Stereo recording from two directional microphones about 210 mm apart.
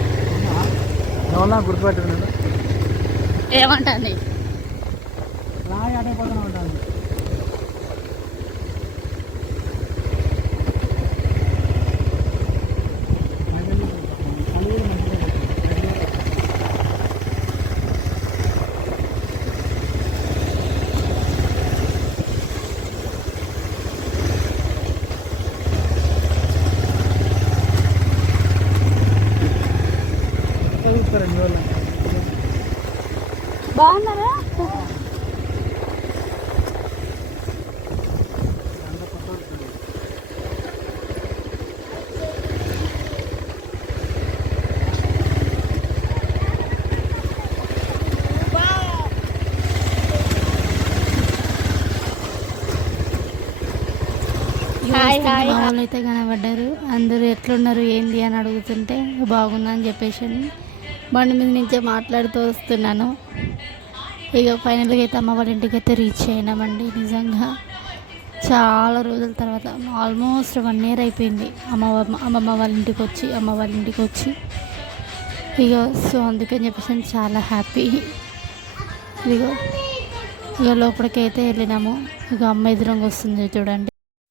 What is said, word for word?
ఎవరన్నా గుర్తుపెట్టుకున్నాడు ఏమంటాను రాయి అడైపోతున్నా ఉంటాను. బాగున్నారా వాళ్ళు అయితే కనబడ్డారు. అందరూ ఎట్లున్నారు ఏంది అని అడుగుతుంటే బాగున్నా అని చెప్పేసి బండి మీద నుంచే మాట్లాడుతూ వస్తున్నాను. ఇక ఫైనల్గా అయితే అమ్మ వాళ్ళ ఇంటికి అయితే రీచ్ అయినామండి. నిజంగా చాలా రోజుల తర్వాత ఆల్మోస్ట్ వన్ ఇయర్ అయిపోయింది అమ్మ అమ్మమ్మ వాళ్ళ ఇంటికి వచ్చి అమ్మ వాళ్ళ ఇంటికి వచ్చి ఇక సో అందుకని చెప్పేసి చాలా హ్యాపీ. ఇక ఇక లోపలికి అయితే వెళ్ళినాము. ఇక అమ్మ ఎదురుగా వస్తుంది చూడండి.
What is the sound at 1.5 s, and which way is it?
Speech, 10° left (ahead or behind).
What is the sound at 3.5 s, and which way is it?
Speech, 10° left (ahead or behind).